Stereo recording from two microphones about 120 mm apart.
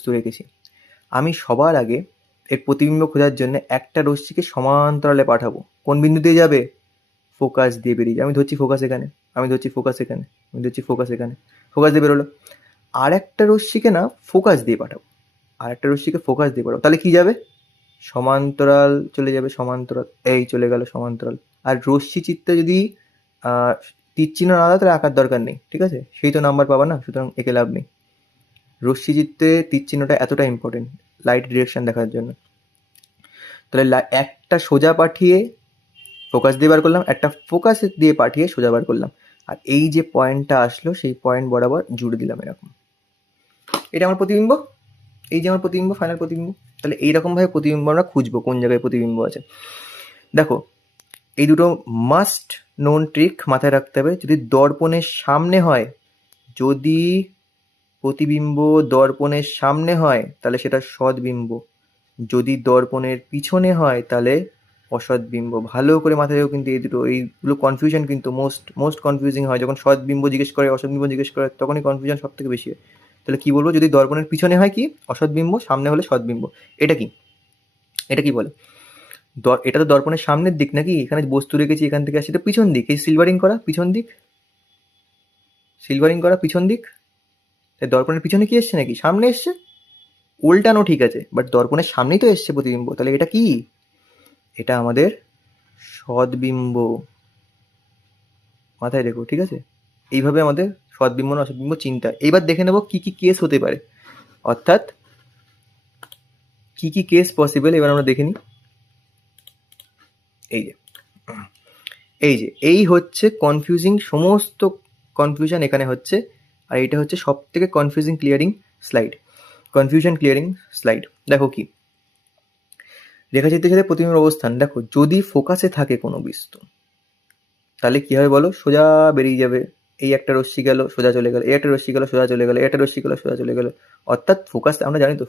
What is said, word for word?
রেখেছি। আমি সবার আগে এর প্রতিবিম্ব খোঁজার জন্য একটা রশ্মিকে সমান্তরালে পাঠাবো। কোন বিন্দু দিয়ে যাবে? ফোকাস দিয়ে বেরিয়ে যাবে। আমি ধরছি ফোকাস এখানে, আমি ধরছি ফোকাস এখানে, আমি ধরছি ফোকাস এখানে, ফোকাস দিয়ে বেরোলো। আর একটা রশ্মিকে না ফোকাস দিয়ে পাঠাবো, আর একটা রশ্মিকে ফোকাস দিয়ে পাঠাবো। তাহলে কি যাবে? সমান্তরাল চলে যাবে, সমান্তরাল, এই চলে গেল সমান্তরাল। আর রশ্মি চিত্রে যদি আহ তীর চিহ্ন না দেয় তাহলে আঁকার দরকার নেই, ঠিক আছে? সেই তো নাম্বার পাবা না, সুতরাং একে লাভ নেই। রশ্মি চিত্রে তীর চিহ্নটা এতটা ইম্পর্টেন্ট লাইট ডিরেকশন দেখার জন্য। তাহলে একটা সোজা পাঠিয়ে ফোকাস দিয়ে বার করলাম, একটা ফোকাস দিয়ে পাঠিয়ে সোজা বার করলাম, আর এই যে পয়েন্টটা আসলো সেই পয়েন্ট বরাবর জুড়ে দিলাম এরকম। এটা আমার প্রতিবিম্ব, এই যে আমার প্রতিবিম্ব, ফাইনাল প্রতিবিম্ব। তাহলে এইরকমভাবে প্রতিবিম্ব আমরা খুঁজবো কোন জায়গায় প্রতিবিম্ব আছে। দেখো এই দুটো মাস্ট নোন ট্রিক মাথায় রাখতে হবে। যদি দর্পণের সামনে হয়, যদি প্রতিবিম্ব দর্পণের সামনে হয় তাহলে সেটা সদ্বিম্ব, যদি দর্পণের পিছনে হয় তাহলে অসদ্বিম্ব। ভালো করে মাথায় রেখো কিন্তু এই দুটো, এইগুলো কনফিউশন কিন্তু মোস্ট মোস্ট কনফিউজিং হয়। যখন সদ্বিম্ব জিজ্ঞেস করে, অসদ্বিম্ব জিজ্ঞেস করে, তখনই কনফিউশন সব থেকে বেশি হয়। তাহলে কি বলবো? যদি দর্পণের পিছনে হয় কি অসদ্বিম্ব, সামনে হলে সদ্বিম্ব। এটা কি এটা কি বলে? এটা তো দর্পণের সামনের দিক নাকি? এখানে বস্তু রেখেছি, এখান থেকে আসছে তো পিছন দিক। এই সিলভারিং করা পিছন দিক, সিলভারিং করা পিছন দিক। দর্পণের পিছনে কি এসছে নাকি? সামনে এসছে। উল্টানো ঠিক আছে, বাট দর্পণের সামনেই তো এসছে প্রতিবিম্ব। তাহলে এটা কি? এটা আমাদের সদ্বিম্ব। মাথায় রেখো, ঠিক আছে? এইভাবে আমাদের সদ্বিম্ব না অসদ্বিম্ব চিন্তা। এইবার দেখে নেব কি কি কেস হতে পারে, অর্থাৎ কি কি কেস পসিবল। এবার আমরা দেখে নিই। এই যে এই যে এই হচ্ছে কনফিউজিং, সমস্ত কনফিউশন এখানে হচ্ছে। আর এটা হচ্ছে সব থেকে confusing clearing slide, confusion clearing slide. দেখো কি রেখাচিত্রের সাথে প্রতিবিম্বের অবস্থান। দেখো যদি ফোকাসে থাকে কোনো বস্তু তাহলে কি হবে বলো? সোজা বেরিয়ে যাবে। এই একটা রশ্মি গেল সোজা চলে গেল, এই একটা রশ্মি গেল সোজা চলে গেল, এই একটা রশ্মি গেল সোজা চলে গেল। অর্থাৎ ফোকাস, আমরা জানি তো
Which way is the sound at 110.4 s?
20° left (ahead or behind).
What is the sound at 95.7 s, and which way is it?
Speech, 25° left (ahead or behind).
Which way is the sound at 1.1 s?
20° left (ahead or behind).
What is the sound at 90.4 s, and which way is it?
Speech, 10° left (ahead or behind).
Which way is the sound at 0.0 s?
35° left (ahead or behind).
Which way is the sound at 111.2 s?
25° left (ahead or behind).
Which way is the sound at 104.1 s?
15° left (ahead or behind).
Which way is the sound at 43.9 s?
15° left (ahead or behind).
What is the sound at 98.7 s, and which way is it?
Speech, 20° left (ahead or behind).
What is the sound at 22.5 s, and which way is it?
Speech, 30° left (ahead or behind).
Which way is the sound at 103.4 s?
5° left (ahead or behind).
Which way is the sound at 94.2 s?
25° left (ahead or behind).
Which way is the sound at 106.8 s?
15° left (ahead or behind).